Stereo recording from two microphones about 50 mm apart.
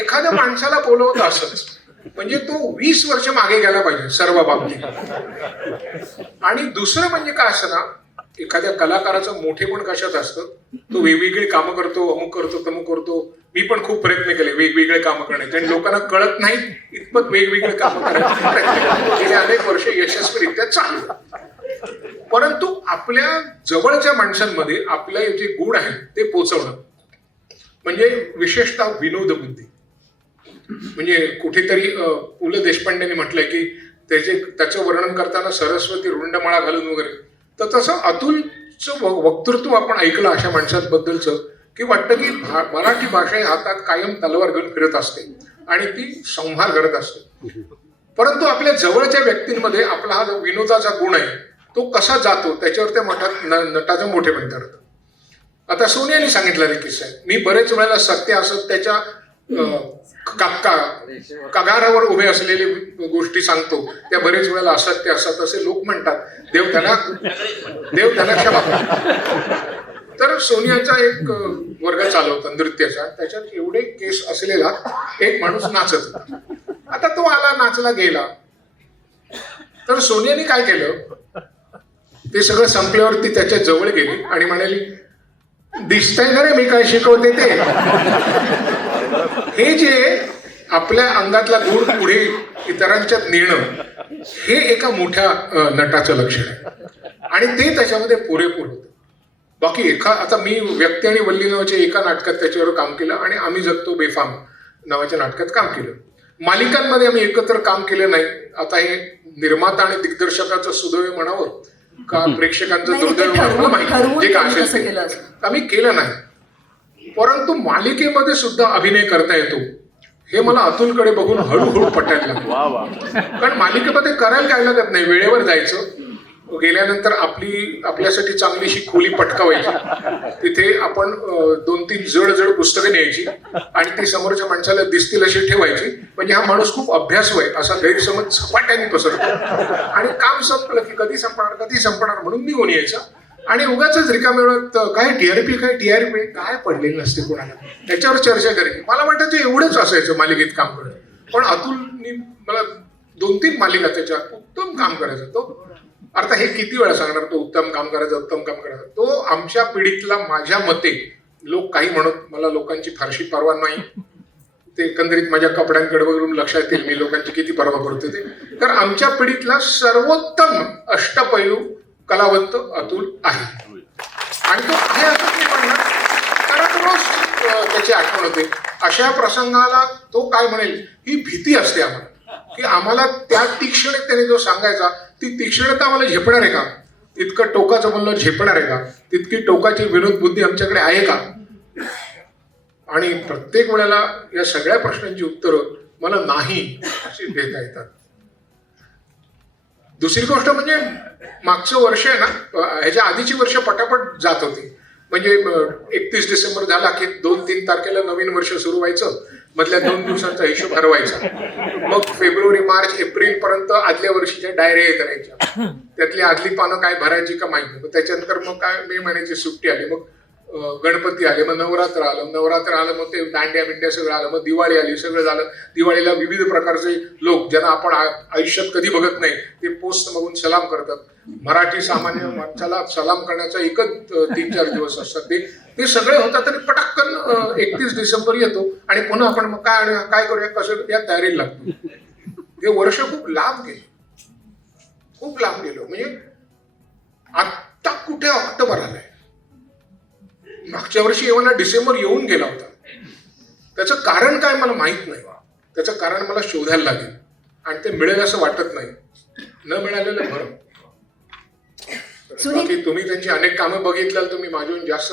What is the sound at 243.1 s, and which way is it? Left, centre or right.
Music, right.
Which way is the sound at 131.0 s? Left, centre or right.
Right.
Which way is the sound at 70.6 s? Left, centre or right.
Right.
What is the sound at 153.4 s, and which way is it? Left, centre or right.
A man's voice, right.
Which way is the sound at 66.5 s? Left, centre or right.
Right.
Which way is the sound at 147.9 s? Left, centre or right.
Right.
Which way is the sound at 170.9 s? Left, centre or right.
Right.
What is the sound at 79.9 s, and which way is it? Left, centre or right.
A woman's voice, right.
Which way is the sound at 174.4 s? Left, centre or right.
Centre.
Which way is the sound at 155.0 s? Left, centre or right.
Right.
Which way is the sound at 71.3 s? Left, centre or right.
Centre.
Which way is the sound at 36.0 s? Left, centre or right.
Centre.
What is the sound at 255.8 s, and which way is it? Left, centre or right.
A man's voice, right.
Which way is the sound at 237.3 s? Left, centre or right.
Centre.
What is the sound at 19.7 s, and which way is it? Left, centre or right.
A man's voice, right.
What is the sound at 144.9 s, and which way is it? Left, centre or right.
A man's voice, right.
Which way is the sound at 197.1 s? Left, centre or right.
Centre.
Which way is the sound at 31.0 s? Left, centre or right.
Right.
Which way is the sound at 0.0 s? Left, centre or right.
Right.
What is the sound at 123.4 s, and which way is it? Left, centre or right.
Speech, right.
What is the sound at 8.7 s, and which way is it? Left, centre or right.
A man's voice, right.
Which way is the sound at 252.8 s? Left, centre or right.
Left.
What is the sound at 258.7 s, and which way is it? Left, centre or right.
A man's voice, centre.